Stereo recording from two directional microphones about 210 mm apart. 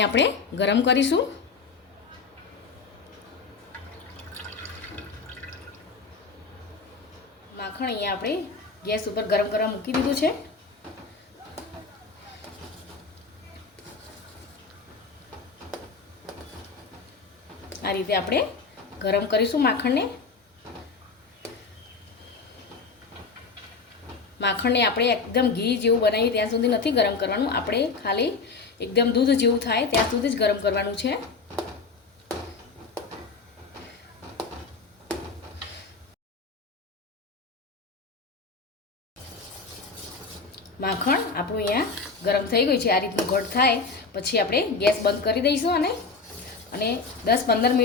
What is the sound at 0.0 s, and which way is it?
Speech, 60° left (ahead or behind).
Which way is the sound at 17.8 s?
50° left (ahead or behind).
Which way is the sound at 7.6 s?
50° left (ahead or behind).